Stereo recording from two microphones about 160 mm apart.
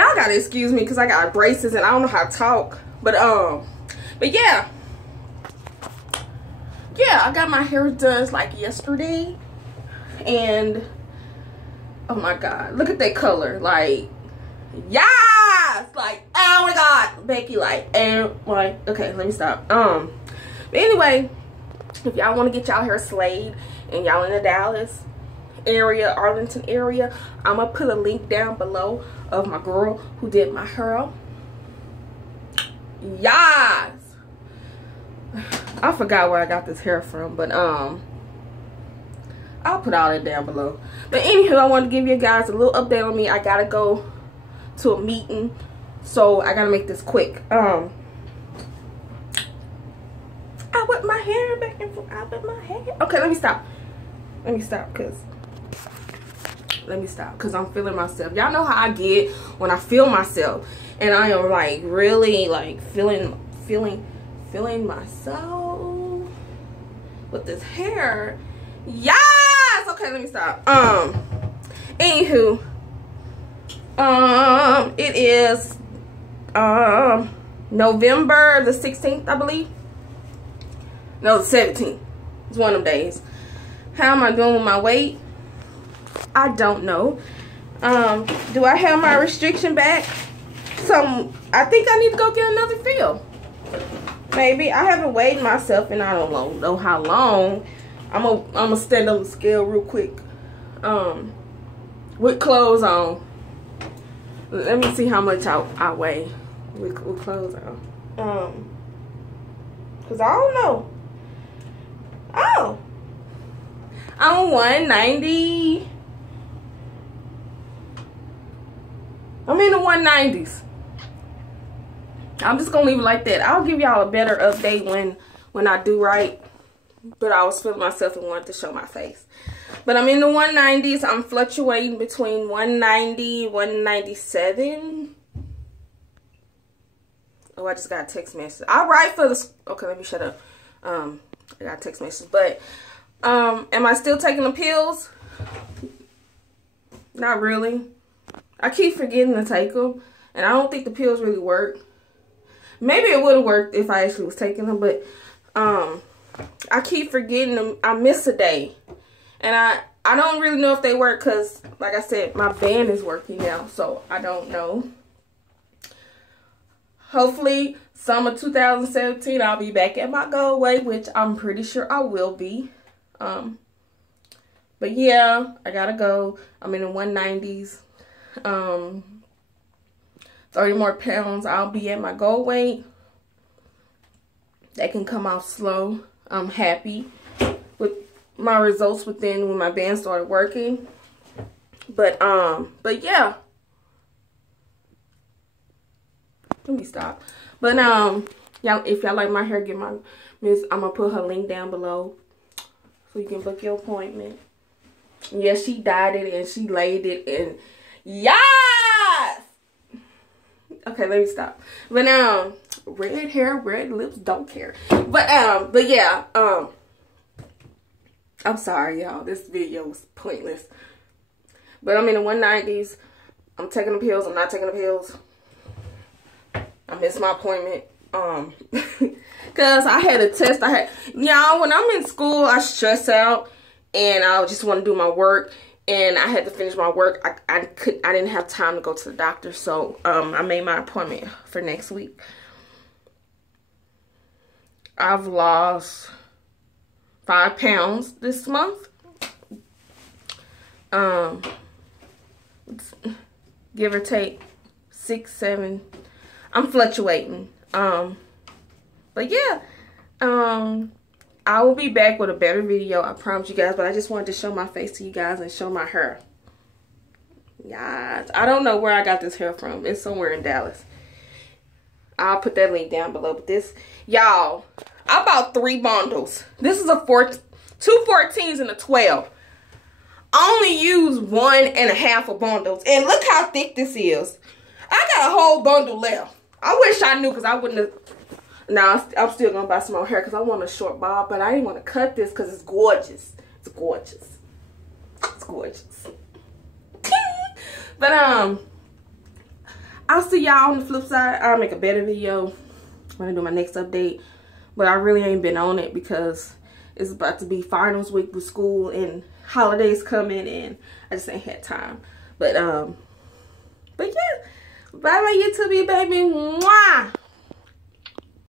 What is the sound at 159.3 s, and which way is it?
Speech, 25° right (ahead or behind).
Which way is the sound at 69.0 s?
10° right (ahead or behind).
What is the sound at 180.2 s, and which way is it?
Speech, 25° right (ahead or behind).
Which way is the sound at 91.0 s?
10° right (ahead or behind).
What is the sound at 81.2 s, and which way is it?
A woman's voice, 15° right (ahead or behind).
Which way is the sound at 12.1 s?
20° right (ahead or behind).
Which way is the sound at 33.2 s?
15° right (ahead or behind).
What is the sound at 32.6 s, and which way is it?
Finger snapping, 25° right (ahead or behind).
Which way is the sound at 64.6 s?
10° right (ahead or behind).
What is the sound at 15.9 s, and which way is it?
A woman's voice, 25° right (ahead or behind).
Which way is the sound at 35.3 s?
10° right (ahead or behind).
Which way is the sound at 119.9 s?
10° right (ahead or behind).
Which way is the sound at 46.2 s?
20° right (ahead or behind).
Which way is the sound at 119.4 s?
25° right (ahead or behind).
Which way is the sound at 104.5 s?
20° right (ahead or behind).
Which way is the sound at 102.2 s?
30° right (ahead or behind).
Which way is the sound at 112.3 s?
Centre (ahead or behind).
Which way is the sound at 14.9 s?
15° right (ahead or behind).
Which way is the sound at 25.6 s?
15° right (ahead or behind).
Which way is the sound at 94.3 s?
15° right (ahead or behind).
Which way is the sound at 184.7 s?
20° right (ahead or behind).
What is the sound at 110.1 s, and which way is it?
A child's voice, centre (ahead or behind).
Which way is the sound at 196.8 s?
20° right (ahead or behind).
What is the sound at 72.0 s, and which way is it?
A woman's voice, 15° right (ahead or behind).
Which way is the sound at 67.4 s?
10° right (ahead or behind).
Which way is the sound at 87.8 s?
5° right (ahead or behind).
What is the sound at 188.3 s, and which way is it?
Speech, 20° right (ahead or behind).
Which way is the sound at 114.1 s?
15° right (ahead or behind).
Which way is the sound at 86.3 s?
15° right (ahead or behind).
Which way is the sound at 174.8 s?
20° right (ahead or behind).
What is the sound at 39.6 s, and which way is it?
A woman's voice, 15° right (ahead or behind).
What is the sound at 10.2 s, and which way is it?
A woman's voice, 20° right (ahead or behind).